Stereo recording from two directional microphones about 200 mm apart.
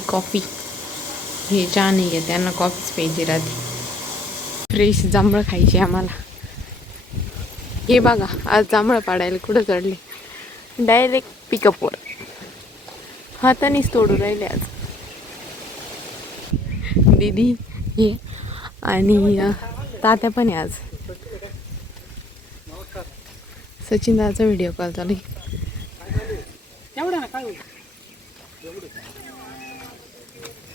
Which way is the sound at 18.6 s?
15° right (ahead or behind).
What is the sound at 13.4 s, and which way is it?
Speech, 10° left (ahead or behind).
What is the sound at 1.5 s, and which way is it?
Speech, centre (ahead or behind).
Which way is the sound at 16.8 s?
Centre (ahead or behind).